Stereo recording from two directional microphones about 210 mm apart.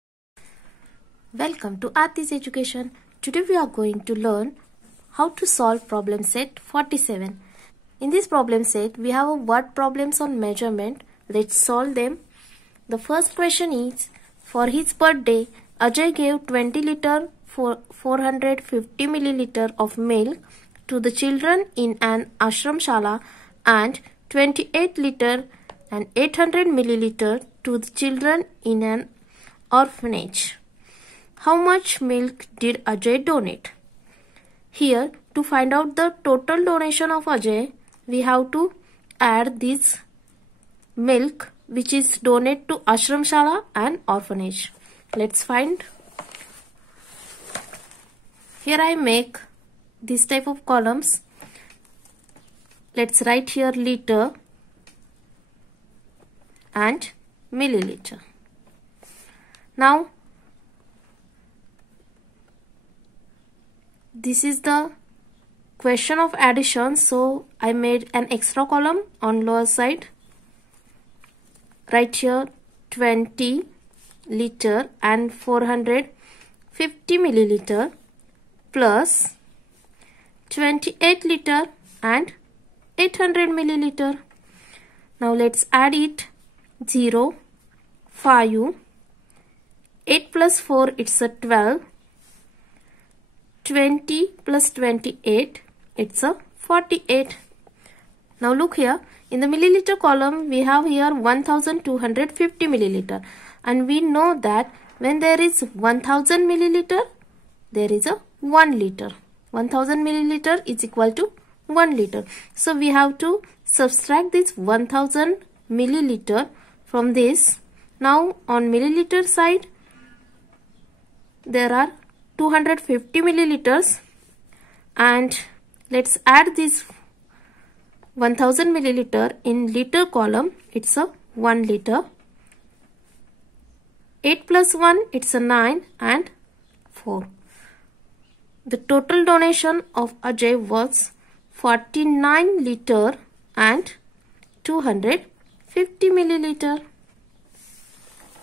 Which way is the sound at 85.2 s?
5° right (ahead or behind).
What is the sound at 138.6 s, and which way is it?
A woman's voice, 5° right (ahead or behind).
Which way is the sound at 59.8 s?
Centre (ahead or behind).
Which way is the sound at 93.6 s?
5° right (ahead or behind).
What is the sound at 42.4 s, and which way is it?
Speech, 5° right (ahead or behind).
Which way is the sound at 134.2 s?
5° right (ahead or behind).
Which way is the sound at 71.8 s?
5° right (ahead or behind).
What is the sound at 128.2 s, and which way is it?
Speech, 5° right (ahead or behind).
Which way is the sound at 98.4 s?
5° right (ahead or behind).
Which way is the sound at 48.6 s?
10° right (ahead or behind).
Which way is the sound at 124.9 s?
5° right (ahead or behind).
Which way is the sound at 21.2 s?
5° right (ahead or behind).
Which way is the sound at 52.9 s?
5° right (ahead or behind).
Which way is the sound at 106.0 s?
Centre (ahead or behind).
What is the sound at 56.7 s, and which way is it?
Speech, centre (ahead or behind).